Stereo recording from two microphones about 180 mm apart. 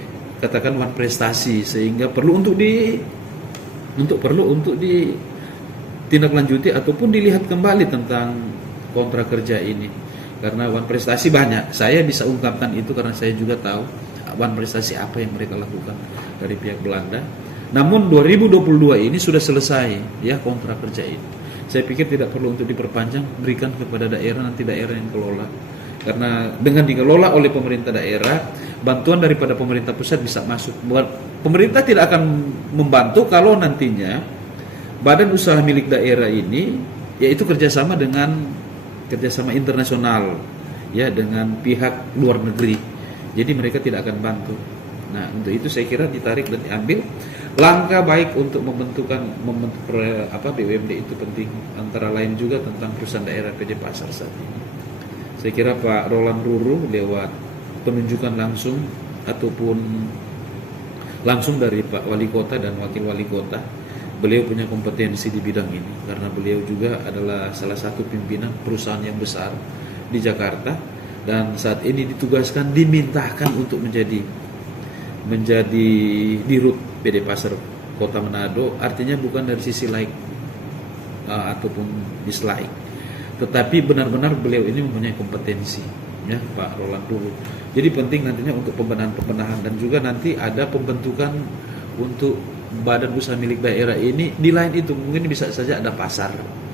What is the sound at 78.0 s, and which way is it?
A man's voice, 65° right (ahead or behind).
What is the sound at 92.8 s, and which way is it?
A man's voice, 65° right (ahead or behind).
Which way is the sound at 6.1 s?
65° right (ahead or behind).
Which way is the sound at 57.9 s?
60° right (ahead or behind).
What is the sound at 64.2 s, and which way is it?
A man's voice, 65° right (ahead or behind).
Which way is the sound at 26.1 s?
65° right (ahead or behind).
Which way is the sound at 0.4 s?
65° right (ahead or behind).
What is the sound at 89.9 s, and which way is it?
A man's voice, 65° right (ahead or behind).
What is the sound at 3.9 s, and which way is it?
A man's voice, 65° right (ahead or behind).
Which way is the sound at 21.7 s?
65° right (ahead or behind).